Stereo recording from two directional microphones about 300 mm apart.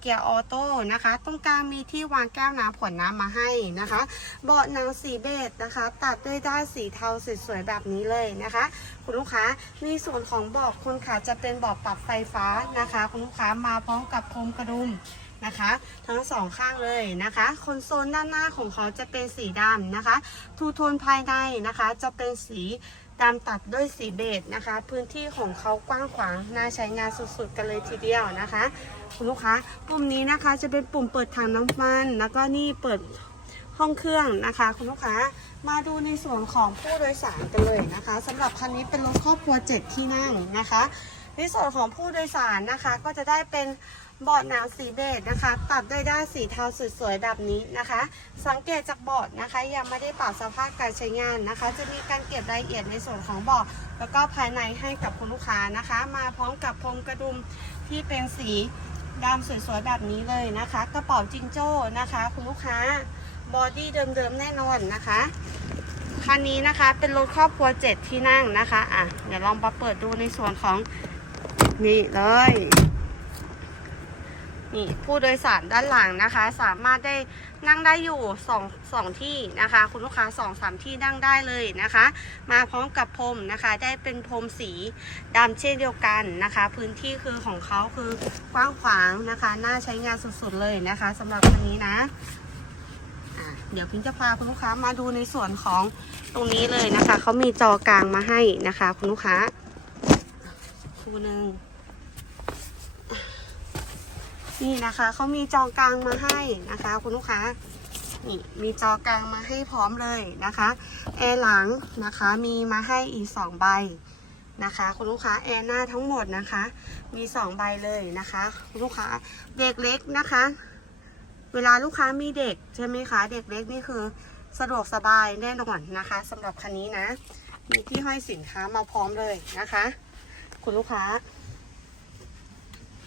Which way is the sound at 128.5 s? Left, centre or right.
Centre.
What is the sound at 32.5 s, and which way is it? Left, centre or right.
Speech, left.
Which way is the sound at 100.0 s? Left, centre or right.
Right.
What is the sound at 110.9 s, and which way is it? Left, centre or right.
A woman's voice, centre.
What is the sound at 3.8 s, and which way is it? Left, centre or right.
A woman's voice, centre.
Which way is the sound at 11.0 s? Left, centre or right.
Centre.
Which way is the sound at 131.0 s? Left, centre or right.
Centre.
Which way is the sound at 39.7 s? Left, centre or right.
Centre.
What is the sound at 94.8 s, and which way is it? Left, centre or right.
A woman's voice, centre.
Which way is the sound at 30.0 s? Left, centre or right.
Centre.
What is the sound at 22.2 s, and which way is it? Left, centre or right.
A woman's voice, centre.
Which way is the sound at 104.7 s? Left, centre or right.
Centre.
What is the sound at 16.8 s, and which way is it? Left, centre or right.
A woman's voice, centre.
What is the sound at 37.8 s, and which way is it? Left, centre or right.
A woman's voice, centre.